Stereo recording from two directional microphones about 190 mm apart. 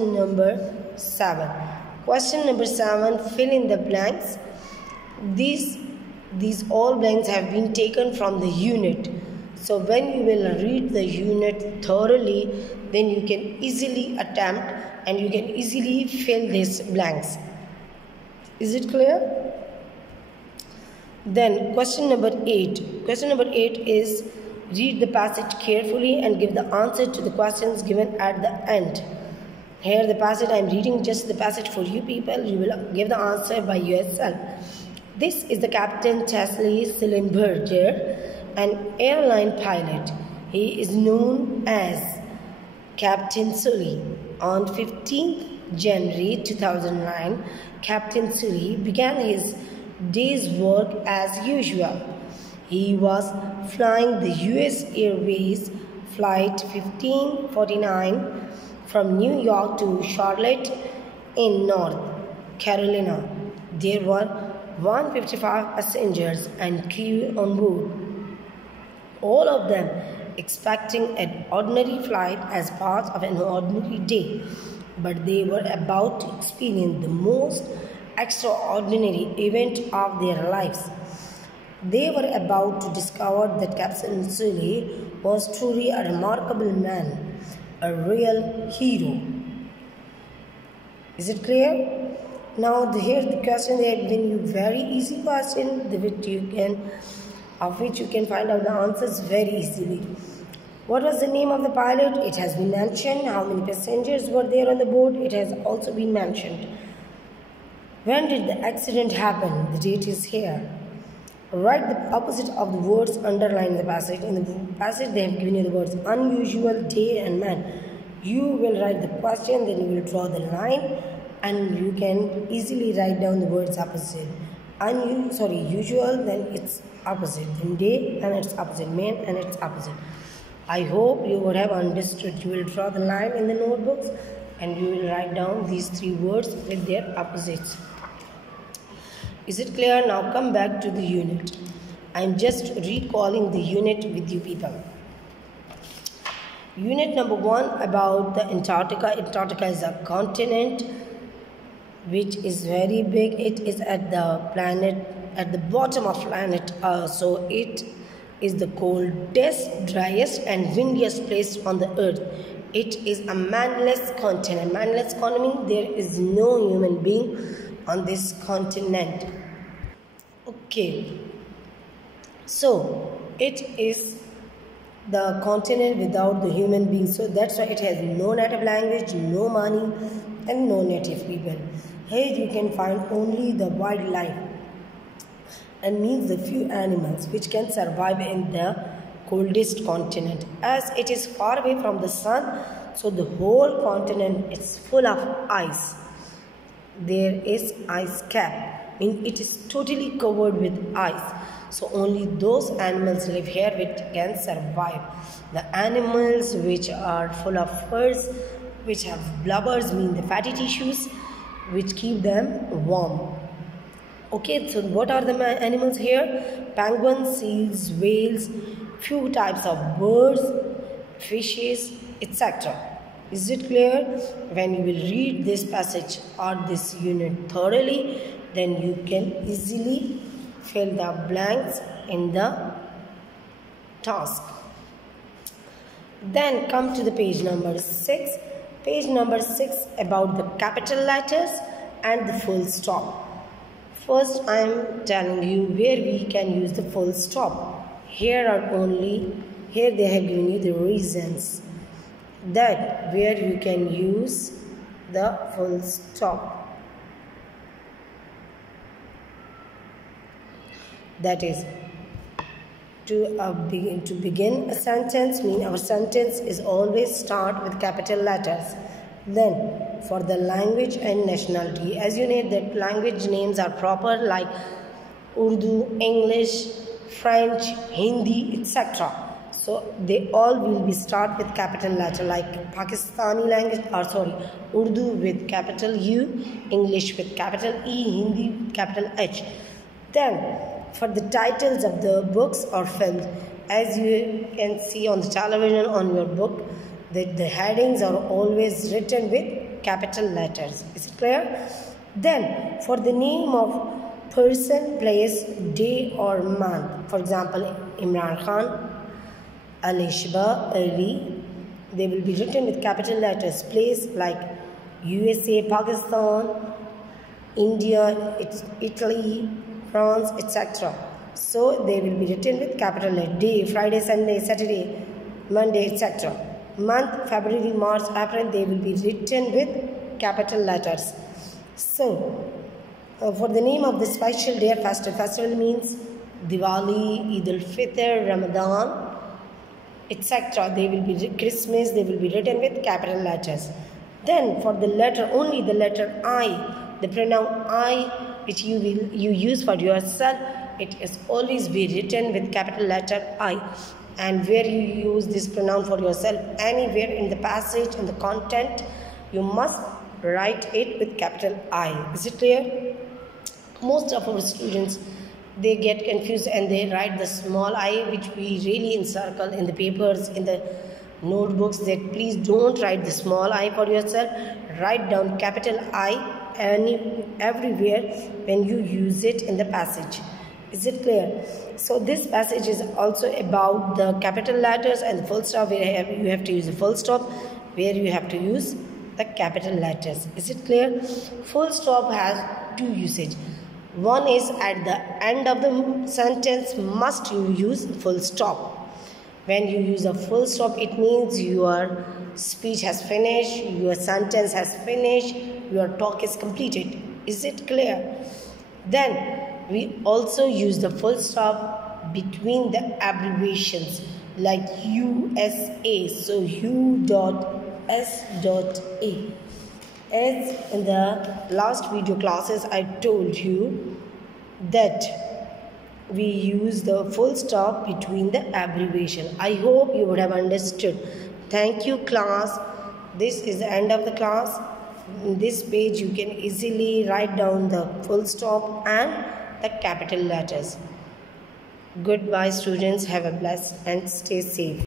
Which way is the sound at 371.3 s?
Centre (ahead or behind).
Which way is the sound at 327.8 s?
10° left (ahead or behind).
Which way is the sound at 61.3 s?
5° right (ahead or behind).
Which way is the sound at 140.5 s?
Centre (ahead or behind).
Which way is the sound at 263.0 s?
10° left (ahead or behind).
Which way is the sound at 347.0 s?
5° right (ahead or behind).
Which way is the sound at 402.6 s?
Centre (ahead or behind).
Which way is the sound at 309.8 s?
15° left (ahead or behind).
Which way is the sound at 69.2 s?
10° right (ahead or behind).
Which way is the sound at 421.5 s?
Centre (ahead or behind).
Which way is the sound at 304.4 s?
15° left (ahead or behind).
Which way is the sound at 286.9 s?
Centre (ahead or behind).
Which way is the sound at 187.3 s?
15° left (ahead or behind).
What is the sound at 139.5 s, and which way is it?
Speech, centre (ahead or behind).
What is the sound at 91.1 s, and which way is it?
A woman's voice, 15° left (ahead or behind).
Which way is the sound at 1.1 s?
5° right (ahead or behind).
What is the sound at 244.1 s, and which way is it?
A woman's voice, 5° left (ahead or behind).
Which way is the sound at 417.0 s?
20° left (ahead or behind).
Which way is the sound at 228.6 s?
10° left (ahead or behind).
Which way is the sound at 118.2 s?
10° left (ahead or behind).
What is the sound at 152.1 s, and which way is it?
A woman's voice, 5° left (ahead or behind).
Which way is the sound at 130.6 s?
5° left (ahead or behind).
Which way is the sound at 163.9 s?
Centre (ahead or behind).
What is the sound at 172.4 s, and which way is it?
A woman's voice, centre (ahead or behind).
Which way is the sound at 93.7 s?
15° left (ahead or behind).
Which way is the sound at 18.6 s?
Centre (ahead or behind).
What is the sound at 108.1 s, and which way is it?
A woman's voice, 10° left (ahead or behind).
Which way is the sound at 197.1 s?
10° left (ahead or behind).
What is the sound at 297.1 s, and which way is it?
A woman's voice, 15° left (ahead or behind).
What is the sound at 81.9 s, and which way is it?
A woman's voice, 15° left (ahead or behind).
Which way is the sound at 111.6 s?
10° left (ahead or behind).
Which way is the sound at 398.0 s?
Centre (ahead or behind).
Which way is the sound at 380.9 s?
15° left (ahead or behind).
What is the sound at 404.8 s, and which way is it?
A woman's voice, 5° left (ahead or behind).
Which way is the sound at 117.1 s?
10° left (ahead or behind).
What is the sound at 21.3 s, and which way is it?
A woman's voice, 5° left (ahead or behind).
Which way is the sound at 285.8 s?
20° right (ahead or behind).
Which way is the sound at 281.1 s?
10° left (ahead or behind).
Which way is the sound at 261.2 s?
10° left (ahead or behind).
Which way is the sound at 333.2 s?
15° left (ahead or behind).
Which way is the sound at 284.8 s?
Centre (ahead or behind).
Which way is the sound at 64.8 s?
5° right (ahead or behind).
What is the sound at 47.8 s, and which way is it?
A woman's voice, 5° right (ahead or behind).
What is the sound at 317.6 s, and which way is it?
A woman's voice, 15° left (ahead or behind).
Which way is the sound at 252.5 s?
15° left (ahead or behind).